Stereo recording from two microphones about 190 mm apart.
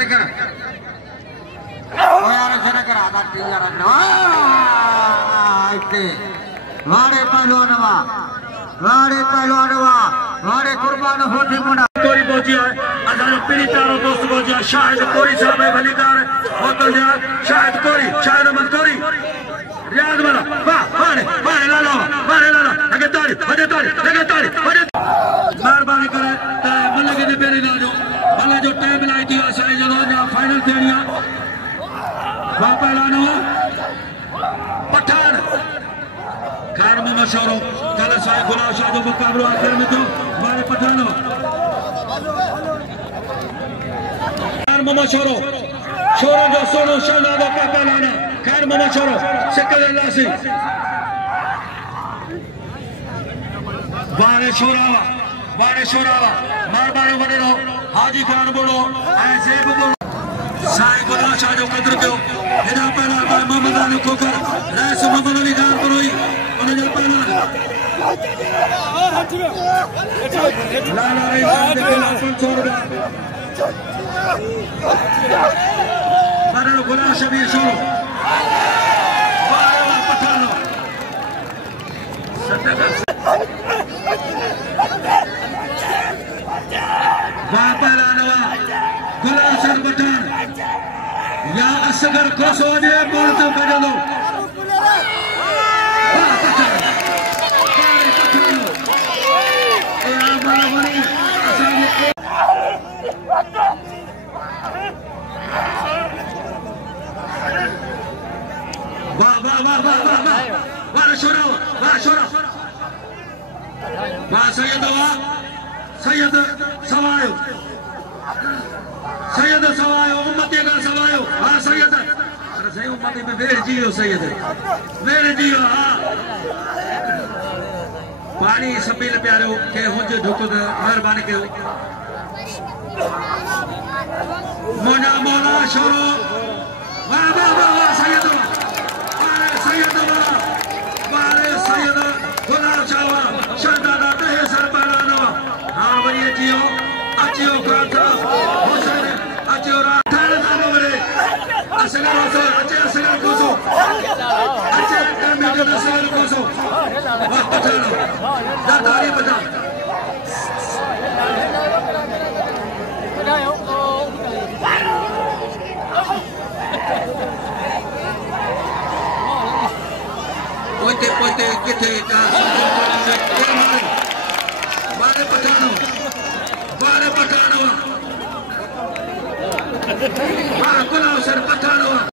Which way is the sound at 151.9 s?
60° right (ahead or behind).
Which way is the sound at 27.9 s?
25° left (ahead or behind).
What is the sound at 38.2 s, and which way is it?
A man's voice, 35° left (ahead or behind).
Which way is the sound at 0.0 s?
45° left (ahead or behind).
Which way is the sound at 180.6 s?
60° right (ahead or behind).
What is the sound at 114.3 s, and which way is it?
A man's voice, 60° right (ahead or behind).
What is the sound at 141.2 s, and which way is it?
Run, 60° right (ahead or behind).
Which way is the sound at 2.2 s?
35° left (ahead or behind).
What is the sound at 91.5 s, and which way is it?
A man's voice, 60° right (ahead or behind).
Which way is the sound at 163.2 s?
20° left (ahead or behind).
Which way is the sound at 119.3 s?
60° right (ahead or behind).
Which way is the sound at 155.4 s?
60° right (ahead or behind).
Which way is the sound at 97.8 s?
55° right (ahead or behind).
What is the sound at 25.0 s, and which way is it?
Chatter, 20° right (ahead or behind).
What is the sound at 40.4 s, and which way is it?
Run, 30° left (ahead or behind).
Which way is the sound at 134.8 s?
60° right (ahead or behind).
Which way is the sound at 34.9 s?
40° left (ahead or behind).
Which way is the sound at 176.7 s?
55° right (ahead or behind).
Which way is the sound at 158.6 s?
60° right (ahead or behind).